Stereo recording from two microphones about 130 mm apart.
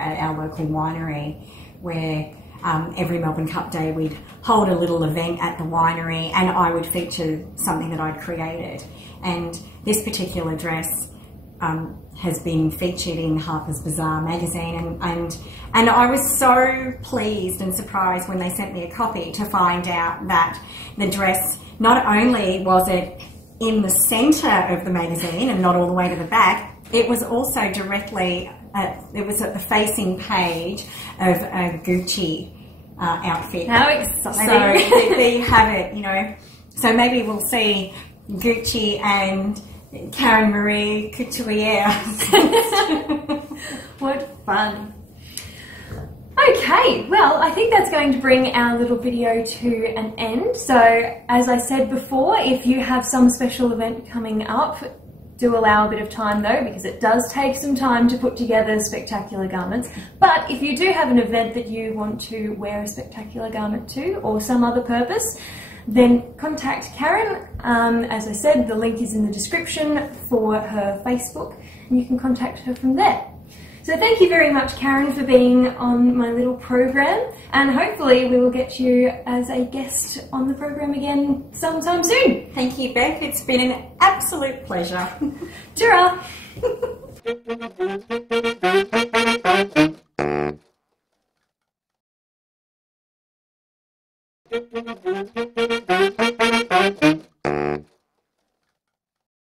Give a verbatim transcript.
at our local winery, where um, every Melbourne Cup Day we'd hold a little event at the winery and I would feature something that I'd created. And this particular dress um, has been featured in Harper's Bazaar magazine, and, and, and I was so pleased and surprised when they sent me a copy to find out that the dress, not only was it in the centre of the magazine and not all the way to the back, it was also directly, uh, it was at the facing page of a Gucci uh, outfit. How exciting. So there you have it, you know. So maybe we'll see Gucci and Karen Marie Couturier. What fun. Okay, well, I think that's going to bring our little video to an end. So, as I said before, if you have some special event coming up, do allow a bit of time though, because it does take some time to put together spectacular garments. But if you do have an event that you want to wear a spectacular garment to, or some other purpose, then contact Karen. Um, as I said, the link is in the description for her Facebook, and you can contact her from there. So thank you very much, Karen, for being on my little program, and hopefully we will get you as a guest on the program again sometime soon. Thank you, Beth. It's been an absolute pleasure. Ta-ra!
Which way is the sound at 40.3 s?
25° left (ahead or behind).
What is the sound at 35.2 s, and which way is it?
A woman's voice, 20° left (ahead or behind).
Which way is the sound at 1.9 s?
20° left (ahead or behind).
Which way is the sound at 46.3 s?
15° right (ahead or behind).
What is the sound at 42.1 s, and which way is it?
A woman's voice, 15° right (ahead or behind).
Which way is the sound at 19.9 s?
20° left (ahead or behind).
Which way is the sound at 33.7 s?
15° right (ahead or behind).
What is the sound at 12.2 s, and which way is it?
A woman's voice, 20° left (ahead or behind).